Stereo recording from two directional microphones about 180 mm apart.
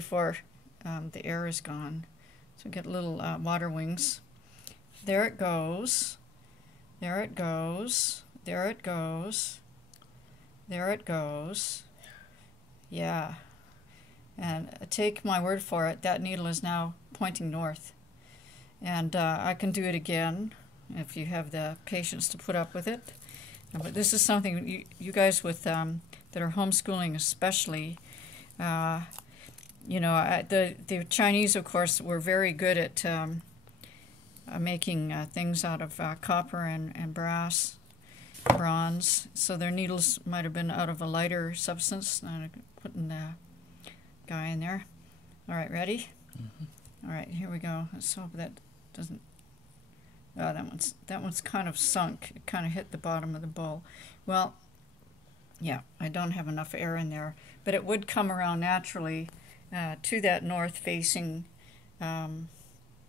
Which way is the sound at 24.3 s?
10° left (ahead or behind).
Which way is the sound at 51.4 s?
10° left (ahead or behind).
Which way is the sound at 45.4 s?
15° left (ahead or behind).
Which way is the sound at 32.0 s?
20° left (ahead or behind).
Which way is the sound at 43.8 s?
10° left (ahead or behind).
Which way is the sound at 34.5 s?
10° left (ahead or behind).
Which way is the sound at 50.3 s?
20° left (ahead or behind).